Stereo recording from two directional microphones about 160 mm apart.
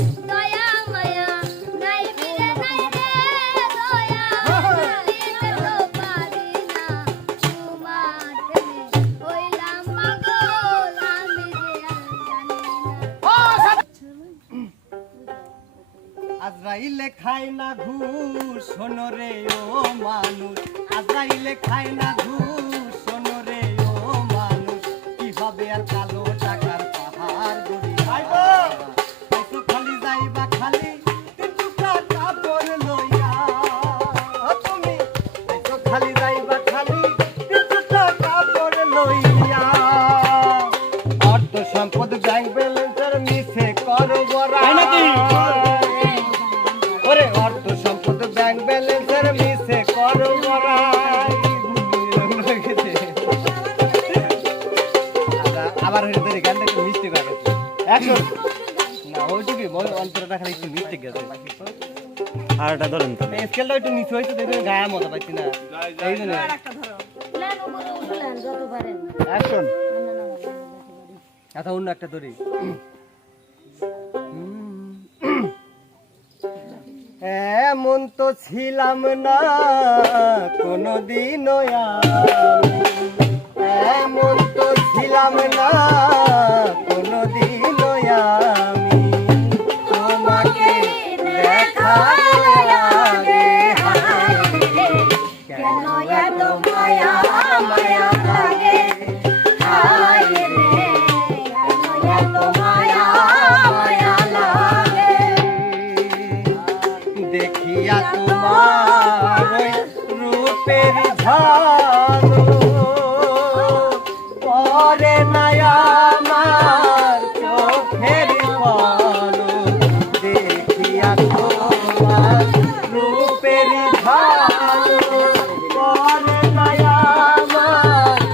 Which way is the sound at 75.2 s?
10° left (ahead or behind).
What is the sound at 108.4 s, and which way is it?
Music, 10° left (ahead or behind).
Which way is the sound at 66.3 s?
10° right (ahead or behind).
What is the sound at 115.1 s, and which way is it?
Music, 10° left (ahead or behind).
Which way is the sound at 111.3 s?
15° left (ahead or behind).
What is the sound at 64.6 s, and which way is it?
Music, centre (ahead or behind).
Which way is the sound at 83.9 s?
20° left (ahead or behind).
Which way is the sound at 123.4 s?
10° left (ahead or behind).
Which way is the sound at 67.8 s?
30° left (ahead or behind).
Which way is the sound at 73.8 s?
30° right (ahead or behind).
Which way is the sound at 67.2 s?
20° right (ahead or behind).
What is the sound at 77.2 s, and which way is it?
Speech, 20° left (ahead or behind).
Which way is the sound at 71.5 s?
5° left (ahead or behind).